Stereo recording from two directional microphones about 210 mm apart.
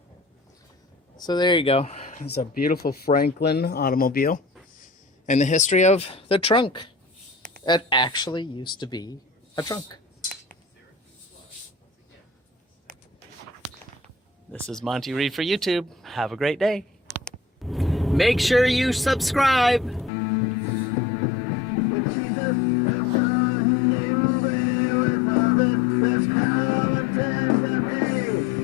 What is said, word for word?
So there you go. It's a beautiful Franklin automobile. And the history of the trunk. It actually used to be a trunk. This is Monty Reed for YouTube. Have a great day. Make sure you subscribe.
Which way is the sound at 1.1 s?
20° left (ahead or behind).